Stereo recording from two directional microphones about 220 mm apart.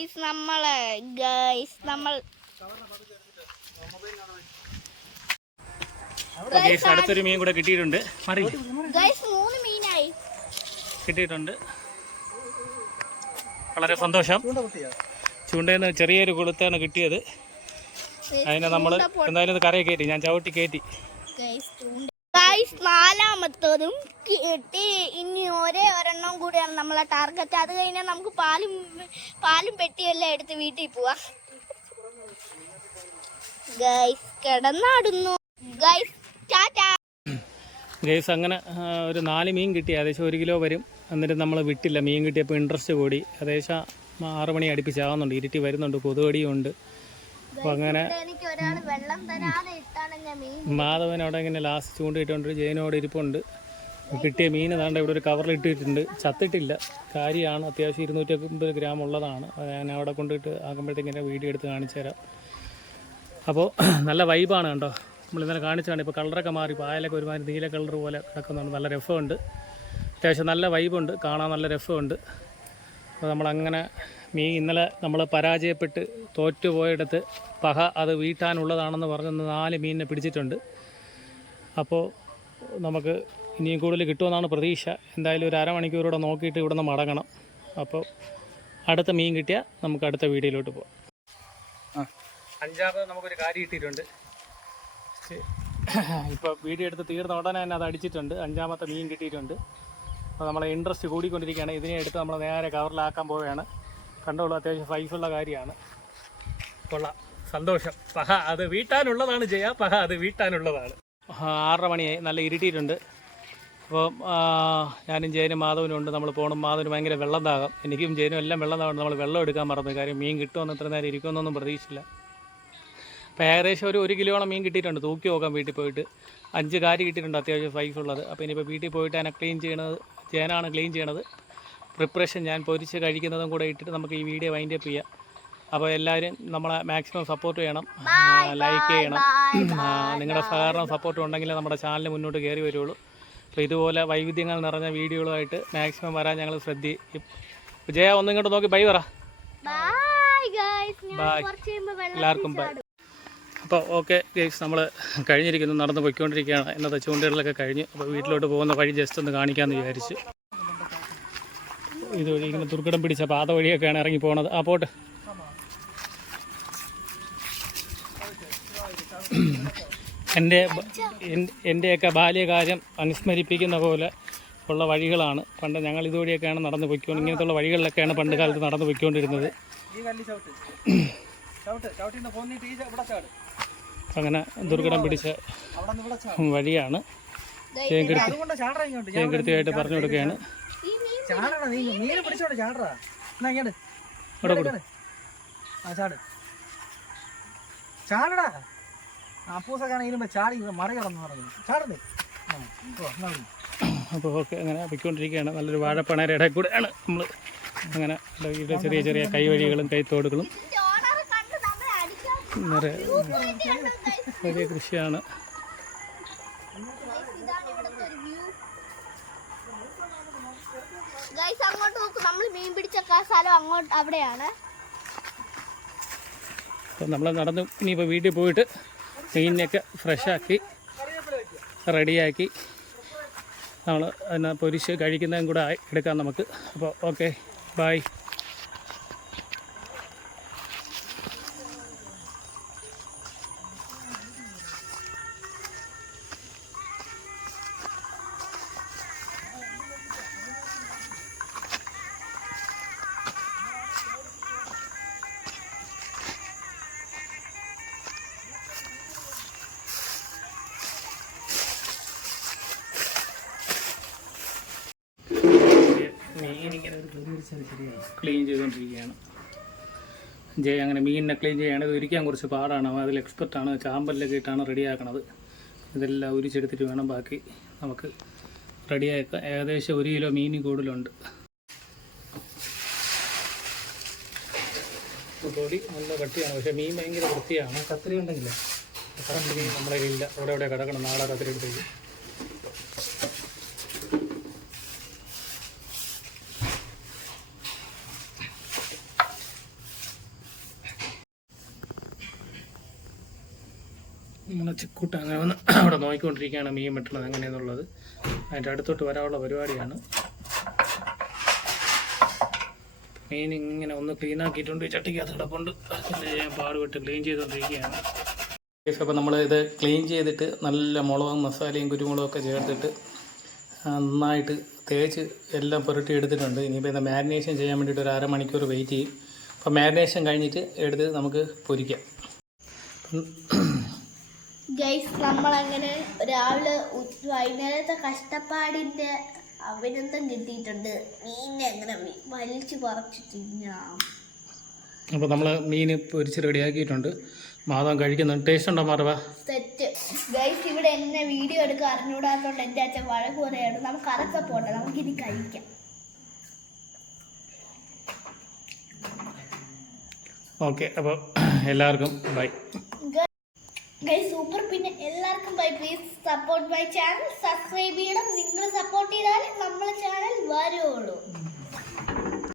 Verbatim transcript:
നമ്മള് ഗൈസ് നമ്മൾ അടുത്തൊരു മീൻ കൂടെ കിട്ടിയിട്ടുണ്ട്. മൂന്ന് മീനായി കിട്ടിയിട്ടുണ്ട്. വളരെ സന്തോഷം. ചൂണ്ടയിൽ നിന്ന് ചെറിയൊരു കൊളുത്താണ് കിട്ടിയത്. അതിനെ നമ്മൾ എന്തായാലും കരയെ കയറ്റി, ഞാൻ ചവിട്ടി കയറ്റി. നാലാമത്തതും കിട്ടി. ഇനി ഒരേ ഒരെണ്ണം കൂടിയാണ് നമ്മളെ ടാർഗറ്റ്. അത് കഴിഞ്ഞാൽ നമുക്ക് പാലും പാലും പെട്ടിയെല്ലാം എടുത്ത് വീട്ടിൽ പോവാ. ഗൈസ് കിടന്നാടുന്നു. ഗൈസ് ടാറ്റാ. ഗൈസ് അങ്ങനെ ഒരു നാല് മീൻ കിട്ടി. ഏകദേശം ഒരു കിലോ വരും. എന്നിട്ട് നമ്മൾ വിട്ടില്ല. മീൻ കിട്ടിയപ്പോൾ ഇൻട്രസ്റ്റ് കൂടി. ഏകദേശം ആറ് മണി അടുപ്പിച്ചാകുന്നുണ്ട്. ഇരുട്ടി വരുന്നുണ്ട്. കൊതുകടിയും ഉണ്ട്. അപ്പോൾ അങ്ങനെ മാധവൻ അവിടെ ഇങ്ങനെ ലാസ്റ്റ് ചൂണ്ടിട്ടുണ്ട്. ജയനോട് ഇരിപ്പുണ്ട്. കിട്ടിയ മീൻ താണ്ട് ഇവിടെ ഒരു കവറിൽ ഇട്ടിട്ടുണ്ട്. ചത്തിട്ടില്ല. കാര്യമാണ്. അത്യാവശ്യം ഇരുന്നൂറ്റി അമ്പത് ഗ്രാം ഉള്ളതാണ്. ഞാൻ അവിടെ കൊണ്ടിട്ട് ആകുമ്പോഴത്തേക്കിങ്ങനെ വീഡിയോ എടുത്ത് കാണിച്ചു തരാം. അപ്പോൾ നല്ല വൈബാണ് കേട്ടോ. നമ്മൾ ഇന്നലെ കാണിച്ചതാണ്. ഇപ്പോൾ കളറൊക്കെ മാറി. പായലൊക്കെ ഒരുമാതിരി നീല കളർ പോലെ കിടക്കുന്നുണ്ട്. നല്ല രസമുണ്ട്. അത്യാവശ്യം നല്ല വൈബുണ്ട്. കാണാൻ നല്ല രസമുണ്ട്. അപ്പോൾ നമ്മളങ്ങനെ മീൻ ഇന്നലെ നമ്മൾ പരാജയപ്പെട്ട് തോറ്റുപോയെടുത്ത് പഹ അത് വീട്ടാനുള്ളതാണെന്ന് പറഞ്ഞ് നാല് മീനിനെ പിടിച്ചിട്ടുണ്ട്. അപ്പോൾ നമുക്ക് ഇനിയും കൂടുതൽ കിട്ടുമെന്നാണ് പ്രതീക്ഷ. എന്തായാലും ഒരു അരമണിക്കൂറൂടെ നോക്കിയിട്ട് ഇവിടെ നിന്ന് മടങ്ങണം. അപ്പോൾ അടുത്ത മീൻ കിട്ടിയാൽ നമുക്ക് അടുത്ത വീഡിയോയിലോട്ട് പോകാം. അഞ്ചാമത് നമുക്കൊരു കാര്യം കിട്ടിയിട്ടുണ്ട്. ഇപ്പോൾ വീഡിയോ എടുത്ത് തീർന്ന ഉടനെ തന്നെ അത് അടിച്ചിട്ടുണ്ട്. അഞ്ചാമത്തെ മീൻ കിട്ടിയിട്ടുണ്ട്. അപ്പോൾ നമ്മളെ ഇൻട്രസ്റ്റ് കൂടിക്കൊണ്ടിരിക്കുകയാണ്. ഇതിനെ എടുത്ത് നമ്മൾ നേരെ കവറിലാക്കാൻ പോവുകയാണ്. കണ്ടോളൂ, അത്യാവശ്യം സൈസുള്ള കാര്യമാണ്. കൊള്ളാം, സന്തോഷം. പഹ അത് വീട്ടാനുള്ളതാണ് ചെയ്യാം. പഹ അത് വീട്ടാനുള്ളതാണ്. ആറര മണിയായി. നല്ല ഇരുട്ടിയിട്ടുണ്ട്. അപ്പോൾ ഞാനും ജയനും മാധവനും ഉണ്ട്. നമ്മൾ പോകണം. മാധവന് ഭയങ്കര വെള്ളം ദാഹം. എനിക്കും ജയനും എല്ലാം വെള്ളം ദാഹം. നമ്മൾ വെള്ളം എടുക്കാൻ മറന്നു. കാര്യം മീൻ കിട്ടുമെന്ന് ഇത്ര നേരം ഇരിക്കുമെന്നൊന്നും പ്രതീക്ഷിച്ചില്ല. അപ്പോൾ ഏകദേശം ഒരു ഒരു കിലോളം മീൻ കിട്ടിയിട്ടുണ്ട്. തൂക്കി നോക്കാം വീട്ടിൽ പോയിട്ട്. അഞ്ച് കാരി കിട്ടിയിട്ടുണ്ട്, അത്യാവശ്യം സൈസ് ഉള്ളത്. അപ്പോൾ ഇനിയിപ്പോൾ വീട്ടിൽ പോയിട്ട് അതിനെ ക്ലീൻ ചെയ്യണത് ജയനാണ് ക്ലീൻ ചെയ്യണത്. പ്രിപ്പറേഷൻ ഞാൻ പൊരിച്ച് കഴിക്കുന്നതും കൂടെ ഇട്ടിട്ട് നമുക്ക് ഈ വീഡിയോ വൈൻഡ് അപ്പ് ചെയ്യാം. അപ്പോൾ എല്ലാവരും നമ്മളെ മാക്സിമം സപ്പോർട്ട് ചെയ്യണം, ലൈക്ക് ചെയ്യണം. നിങ്ങളുടെ സഹകരണം സപ്പോർട്ടും ഉണ്ടെങ്കിലേ നമ്മുടെ ചാനൽ മുന്നോട്ട് കയറി വരുള്ളൂ. അപ്പോൾ ഇതുപോലെ വൈവിധ്യങ്ങൾ നിറഞ്ഞ വീഡിയോകളുമായിട്ട് മാക്സിമം വരാൻ ഞങ്ങൾ ശ്രദ്ധിക്കും. ജയ ഒന്നും ഇങ്ങോട്ട് നോക്കി ബൈ പറ. ബൈ എല്ലാവർക്കും ബൈ. അപ്പോൾ ഓക്കെ ഗൈസ്, നമ്മൾ കഴിഞ്ഞിരിക്കുന്നു. നടന്ന് പോയിക്കൊണ്ടിരിക്കുകയാണ്. ഇന്നത്തെ ചൂണ്ടകളിലൊക്കെ കഴിഞ്ഞ്. അപ്പോൾ വീട്ടിലോട്ട് പോകുന്ന വഴി ജസ്റ്റ് ഒന്ന് കാണിക്കാമെന്ന് വിചാരിച്ചു. ഇതുവഴി ഇങ്ങനെ ദുർഘടം പിടിച്ച പാത വഴിയൊക്കെയാണ് ഇറങ്ങി പോണത്. ആ പോട്ട്. എൻ്റെ എൻ്റെയൊക്കെ ബാല്യകാലം അനുസ്മരിപ്പിക്കുന്ന പോലെ ഉള്ള വഴികളാണ്. പണ്ട് ഞങ്ങൾ ഇതുവഴിയൊക്കെയാണ് നടന്ന് പോയിക്കൊണ്ട് ഇങ്ങനത്തുള്ള വഴികളിലൊക്കെയാണ് പണ്ട് കാലത്ത് നടന്ന് പോയിക്കൊണ്ടിരുന്നത്. അങ്ങനെ ദുർഘടം പിടിച്ച വഴിയാണ്. കൃത്യമായിട്ട് പറഞ്ഞു കൊടുക്കുകയാണ്. പൂസക്കാണെങ്കിലും ചാടി മറി കടന്നു പറഞ്ഞു ചാടണ്ടേ അപ്പോൾ ഓക്കെ അങ്ങനെ പൊയ്ക്കൊണ്ടിരിക്കുകയാണ്. നല്ലൊരു വാഴപ്പണയുടെ ഇടയിൽ കൂടെയാണ് നമ്മൾ അങ്ങനെ ചെറിയ ചെറിയ കൈവഴികളും കൈത്തോടുകളും നിറയെ വലിയ കൃഷിയാണ്. അങ്ങോട്ട് നോക്കും, നമ്മൾ മീൻ പിടിച്ച സ്ഥലം അങ്ങോട്ട് അവിടെയാണ്. അപ്പോൾ നമ്മൾ നടന്ന് ഇനിയിപ്പോൾ വീട്ടിൽ പോയിട്ട് മീനിനെയൊക്കെ ഫ്രഷാക്കി റെഡിയാക്കി നമ്മൾ അതിനെ പൊരിച്ച് കഴിക്കുന്നതും കൂടെ എടുക്കാം നമുക്ക്. അപ്പോൾ ഓക്കെ, ബൈ. ക്ലീൻ ചെയ്തുകൊണ്ടിരിക്കുകയാണ് ജയ്. അങ്ങനെ മീനിനെ ക്ലീൻ ചെയ്യണത് ഉരിക്കാൻ കുറച്ച് പാടാണ്, അതിൽ എക്സ്പെർട്ടാണ്. ചാമ്പലിലൊക്കെ ഇട്ടാണ് റെഡിയാക്കണത്. ഇതെല്ലാം ഉരിച്ചെടുത്തിട്ട് വേണം ബാക്കി നമുക്ക് റെഡിയാക്കാം. ഏകദേശം ഒരു കിലോ മീൻ കൂടുതലുണ്ട്. പൊടി നല്ല കട്ടിയാണ്, പക്ഷേ മീൻ ഭയങ്കര വൃത്തിയാണ്. കത്രി ഉണ്ടെങ്കിൽ കറണ്ട് മീൻ നമ്മളെ ഇല്ല, അവിടെ എവിടെ കിടക്കണം. നാളെ കത്രി എടുത്തേക്ക് നമ്മളെ ചിക്കൂട്ട് അങ്ങനെ വന്ന് അവിടെ നോക്കിക്കൊണ്ടിരിക്കുകയാണ് മീൻ വെട്ടണത് എങ്ങനെയെന്നുള്ളത്. അതിൻ്റെ അടുത്തോട്ട് വരാനുള്ള പരിപാടിയാണ്. മീൻ ഇങ്ങനെ ഒന്ന് ക്ലീൻ ആക്കിയിട്ടുണ്ട്, ചട്ടിക്കകത്ത് കിടപ്പുണ്ട്. അതിൻ്റെ ഞാൻ പാടുപെട്ട് ക്ലീൻ ചെയ്തുകൊണ്ടിരിക്കുകയാണ്. അപ്പോൾ നമ്മൾ ഇത് ക്ലീൻ ചെയ്തിട്ട് നല്ല മുളകും മസാലയും കുരുമുളകൊക്കെ ചേർത്തിട്ട് നന്നായിട്ട് തേച്ച് എല്ലാം പുരട്ടി എടുത്തിട്ടുണ്ട്. ഇനിയിപ്പോൾ ഇത് മാരിനേഷൻ ചെയ്യാൻ വേണ്ടിയിട്ട് ഒരു അരമണിക്കൂർ വെയിറ്റ് ചെയ്യും. അപ്പോൾ മാരിനേഷൻ കഴിഞ്ഞിട്ട് എടുത്ത് നമുക്ക് പൊരിക്കാം. ഗൈസ്, നമ്മളങ്ങനെ രാവിലെ വൈകുന്നേരത്തെ കഷ്ടപ്പാടിൻ്റെ അഭിനന്ദനം കിട്ടിയിട്ടുണ്ട്. മീനിനെ അങ്ങനെ വലിച്ചു പറിച്ചിട്ടില്ല. അപ്പോൾ നമ്മൾ മീൻ പൊരിച്ച് റെഡിയാക്കിയിട്ടുണ്ട്. മാധവൻ കഴിക്കുന്നുണ്ട്. ടേസ്റ്റ് ഉണ്ടോ മാധവ? സെറ്റ്. ഗൈസ്, ഇവിടെ എന്നെ വീഡിയോ എടുക്കാൻ അറിഞ്ഞൂടാത്തോണ്ട് എൻ്റെ അച്ഛൻ വഴക്ക് പറയാണ്. നമുക്ക് അരച്ച പോട്ടെ, നമുക്കിനി കഴിക്കാം. ഓക്കെ, അപ്പോൾ എല്ലാവർക്കും ബൈ. Guys super. പിന്നെ എല്ലാവർക്കും by. Please support my channel. Subscribe ചെയ്യണം. നിങ്ങൾ സപ്പോർട്ട് ചെയ്താലേ നമ്മളെ ചാനൽ വരുള്ളൂ.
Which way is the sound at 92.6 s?
Centre (ahead or behind).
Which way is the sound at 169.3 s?
Centre (ahead or behind).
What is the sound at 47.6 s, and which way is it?
A man's voice, 10° right (ahead or behind).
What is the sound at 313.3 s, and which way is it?
Speech, centre (ahead or behind).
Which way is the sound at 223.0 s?
20° left (ahead or behind).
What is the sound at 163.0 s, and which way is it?
Speech, centre (ahead or behind).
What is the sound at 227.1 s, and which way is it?
Speech, centre (ahead or behind).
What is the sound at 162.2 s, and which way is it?
Speech, 5° right (ahead or behind).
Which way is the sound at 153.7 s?
5° right (ahead or behind).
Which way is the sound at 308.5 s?
5° left (ahead or behind).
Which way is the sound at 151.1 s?
10° left (ahead or behind).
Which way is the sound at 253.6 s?
45° left (ahead or behind).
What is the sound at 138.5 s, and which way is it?
Child singing, 10° left (ahead or behind).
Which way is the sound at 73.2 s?
5° right (ahead or behind).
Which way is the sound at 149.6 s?
5° right (ahead or behind).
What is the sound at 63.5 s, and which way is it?
A man's voice, 10° right (ahead or behind).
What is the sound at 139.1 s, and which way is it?
Speech, 5° right (ahead or behind).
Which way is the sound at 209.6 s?
5° left (ahead or behind).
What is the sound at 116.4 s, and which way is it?
A man's voice, 5° left (ahead or behind).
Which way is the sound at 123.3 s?
5° left (ahead or behind).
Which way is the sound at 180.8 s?
Centre (ahead or behind).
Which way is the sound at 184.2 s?
5° left (ahead or behind).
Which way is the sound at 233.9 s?
Centre (ahead or behind).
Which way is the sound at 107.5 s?
Centre (ahead or behind).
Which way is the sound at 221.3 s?
15° left (ahead or behind).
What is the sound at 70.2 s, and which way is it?
Speech, 5° right (ahead or behind).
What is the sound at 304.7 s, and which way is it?
Speech, centre (ahead or behind).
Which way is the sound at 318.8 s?
Centre (ahead or behind).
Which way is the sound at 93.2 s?
Centre (ahead or behind).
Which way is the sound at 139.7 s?
10° left (ahead or behind).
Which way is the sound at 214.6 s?
10° left (ahead or behind).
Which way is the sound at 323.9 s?
Centre (ahead or behind).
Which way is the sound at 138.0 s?
5° right (ahead or behind).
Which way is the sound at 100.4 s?
5° right (ahead or behind).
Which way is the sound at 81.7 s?
Centre (ahead or behind).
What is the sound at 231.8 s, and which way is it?
Speech, centre (ahead or behind).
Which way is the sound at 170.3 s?
Centre (ahead or behind).